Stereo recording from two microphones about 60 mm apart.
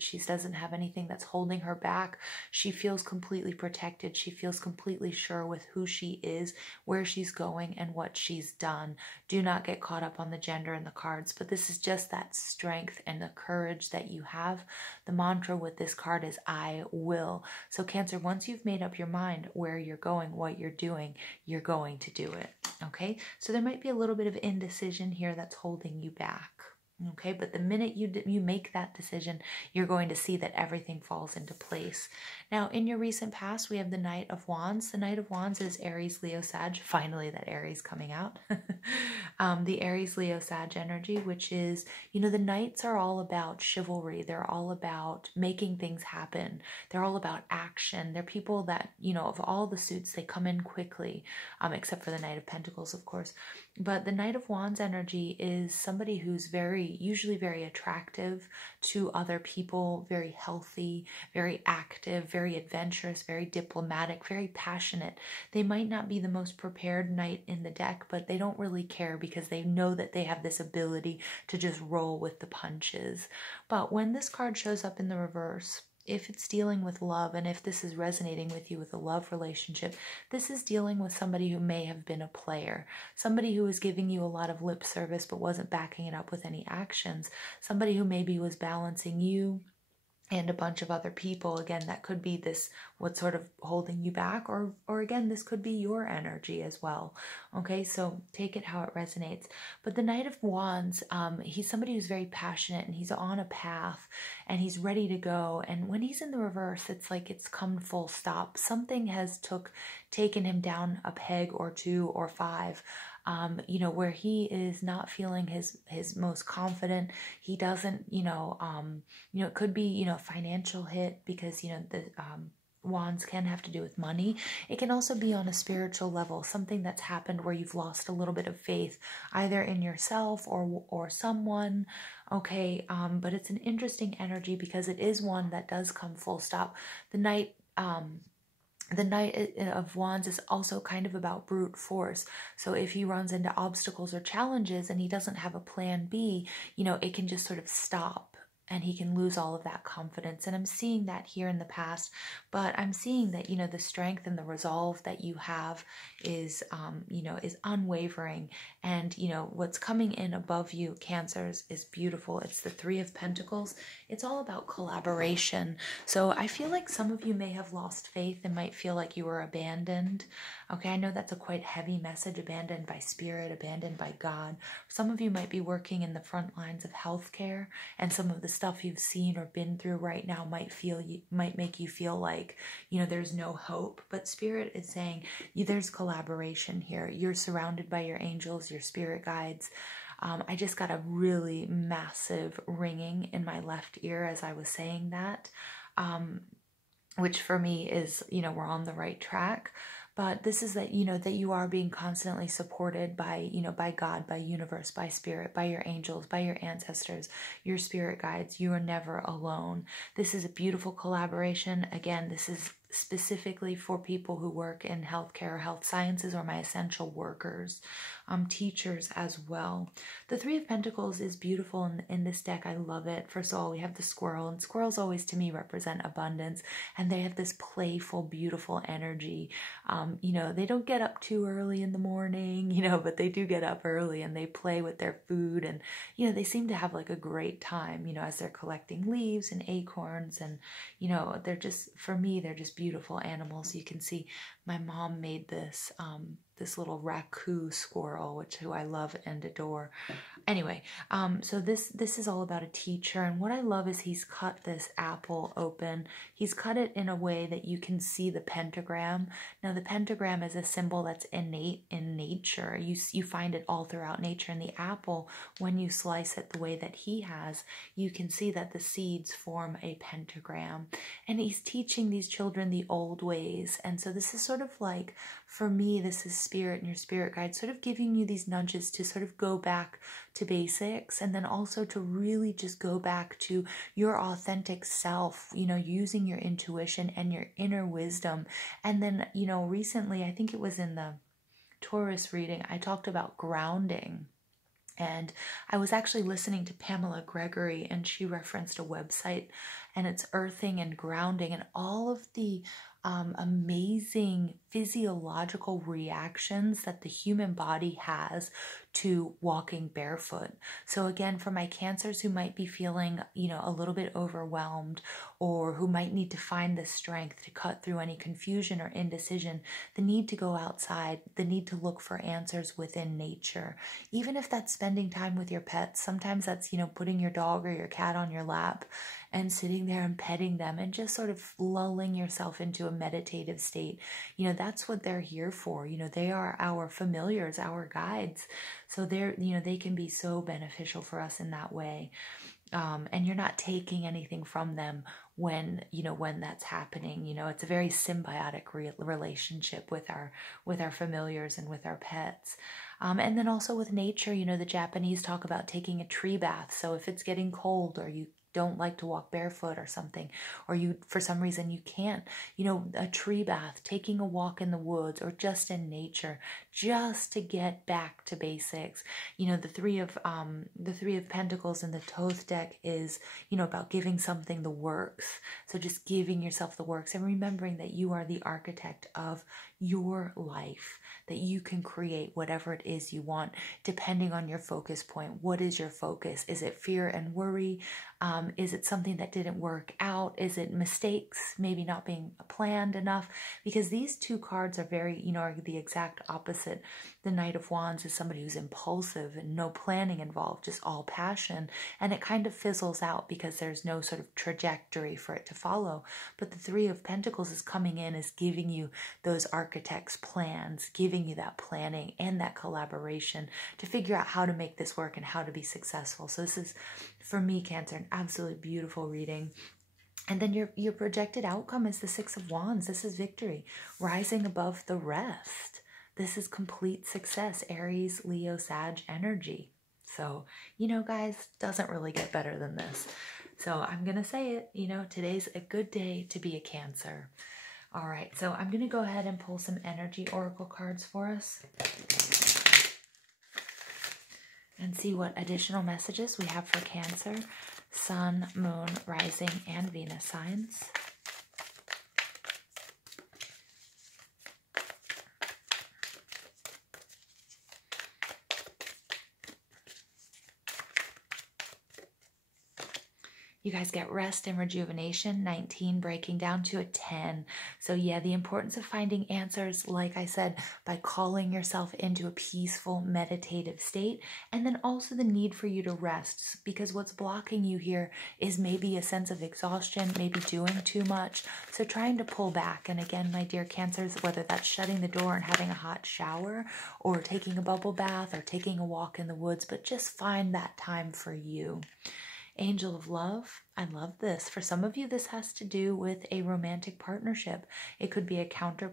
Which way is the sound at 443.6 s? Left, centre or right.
Right.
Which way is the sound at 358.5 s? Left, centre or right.
Right.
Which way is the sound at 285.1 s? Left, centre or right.
Right.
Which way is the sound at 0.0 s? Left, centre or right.
Right.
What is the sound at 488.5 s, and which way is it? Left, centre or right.
Speech, right.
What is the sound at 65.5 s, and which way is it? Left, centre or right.
Speech, right.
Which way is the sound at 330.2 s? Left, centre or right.
Right.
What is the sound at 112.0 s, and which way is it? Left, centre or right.
Speech, right.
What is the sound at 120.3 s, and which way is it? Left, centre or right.
Speech, right.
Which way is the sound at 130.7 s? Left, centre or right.
Right.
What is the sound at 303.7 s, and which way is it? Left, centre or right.
Speech, right.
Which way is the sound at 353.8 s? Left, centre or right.
Right.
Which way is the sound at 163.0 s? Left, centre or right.
Centre.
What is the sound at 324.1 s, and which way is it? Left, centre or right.
Speech, right.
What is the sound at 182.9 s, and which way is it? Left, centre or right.
Speech, right.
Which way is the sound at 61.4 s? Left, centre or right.
Right.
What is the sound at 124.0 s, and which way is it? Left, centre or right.
Speech, centre.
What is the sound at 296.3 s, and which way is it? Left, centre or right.
Speech, centre.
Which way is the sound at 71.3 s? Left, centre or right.
Right.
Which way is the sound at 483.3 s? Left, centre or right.
Right.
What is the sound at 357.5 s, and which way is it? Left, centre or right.
Speech, right.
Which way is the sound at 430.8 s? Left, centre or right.
Centre.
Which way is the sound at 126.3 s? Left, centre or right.
Right.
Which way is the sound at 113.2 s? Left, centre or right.
Right.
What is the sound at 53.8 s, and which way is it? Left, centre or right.
Speech, right.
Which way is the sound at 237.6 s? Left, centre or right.
Right.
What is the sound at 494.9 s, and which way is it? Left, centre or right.
Speech, right.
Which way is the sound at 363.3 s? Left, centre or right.
Right.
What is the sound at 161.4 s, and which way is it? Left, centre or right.
Speech, centre.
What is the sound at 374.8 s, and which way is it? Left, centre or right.
Speech, right.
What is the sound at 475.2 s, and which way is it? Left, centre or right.
Speech, right.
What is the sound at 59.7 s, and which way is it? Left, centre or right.
Speech, right.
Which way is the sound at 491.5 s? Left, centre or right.
Right.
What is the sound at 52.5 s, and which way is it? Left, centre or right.
Speech, right.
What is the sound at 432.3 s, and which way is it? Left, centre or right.
Speech, left.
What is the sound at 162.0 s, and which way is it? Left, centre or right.
Speech, right.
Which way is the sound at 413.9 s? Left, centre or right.
Right.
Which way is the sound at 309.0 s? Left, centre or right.
Right.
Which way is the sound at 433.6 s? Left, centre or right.
Right.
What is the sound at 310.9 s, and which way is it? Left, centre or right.
Speech, right.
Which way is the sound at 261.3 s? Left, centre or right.
Right.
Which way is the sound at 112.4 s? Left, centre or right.
Right.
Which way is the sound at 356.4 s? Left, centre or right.
Right.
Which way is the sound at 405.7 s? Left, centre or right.
Right.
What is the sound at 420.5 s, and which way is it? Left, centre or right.
Speech, right.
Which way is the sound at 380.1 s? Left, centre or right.
Right.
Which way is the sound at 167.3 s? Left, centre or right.
Right.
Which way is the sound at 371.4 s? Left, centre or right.
Right.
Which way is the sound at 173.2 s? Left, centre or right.
Right.